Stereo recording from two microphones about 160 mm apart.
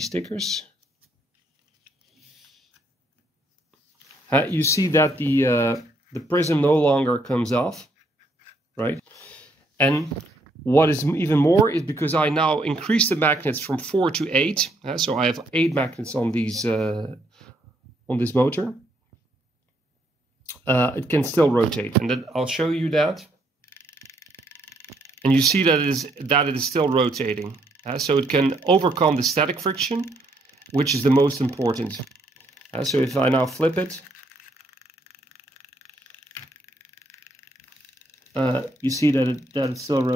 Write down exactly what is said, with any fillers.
stickers. Uh, you see that the uh, the prism no longer comes off, right? And what is even more is because I now increase the magnets from four to eight. Uh, so I have eight magnets on these uh, on this motor. Uh, it can still rotate, and then I'll show you that. And you see that it is that it is still rotating. Uh, so it can overcome the static friction, which is the most important. Uh, so if I now flip it, uh, you see that it that it's still rotating.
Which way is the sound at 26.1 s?
35° right (ahead or behind).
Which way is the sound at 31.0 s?
30° right (ahead or behind).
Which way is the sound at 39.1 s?
25° right (ahead or behind).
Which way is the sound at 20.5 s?
15° left (ahead or behind).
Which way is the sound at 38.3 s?
10° left (ahead or behind).